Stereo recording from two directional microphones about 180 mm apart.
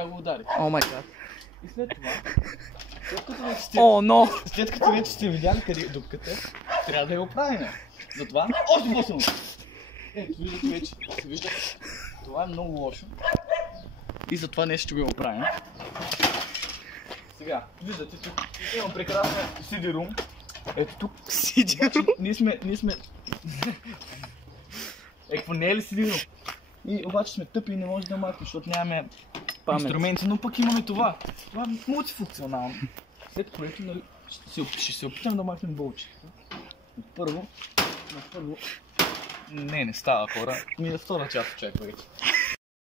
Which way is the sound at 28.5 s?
25° left (ahead or behind).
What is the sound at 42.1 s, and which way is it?
Oink, 10° left (ahead or behind).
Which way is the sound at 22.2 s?
45° left (ahead or behind).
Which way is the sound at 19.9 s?
15° left (ahead or behind).